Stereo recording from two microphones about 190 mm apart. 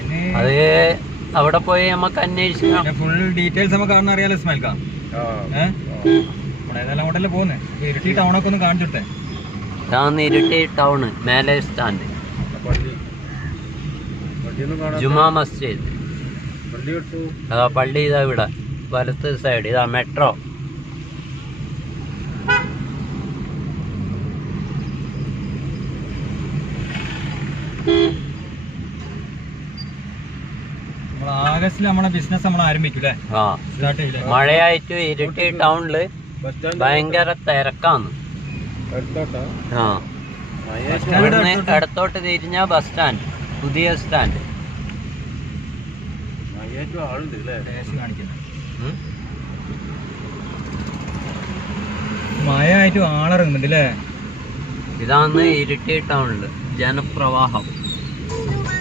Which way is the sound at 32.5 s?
50° left (ahead or behind).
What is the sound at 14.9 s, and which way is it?
Speech, centre (ahead or behind).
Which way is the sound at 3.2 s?
65° left (ahead or behind).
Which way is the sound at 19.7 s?
5° left (ahead or behind).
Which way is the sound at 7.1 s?
50° left (ahead or behind).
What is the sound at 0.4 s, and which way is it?
Speech, 10° right (ahead or behind).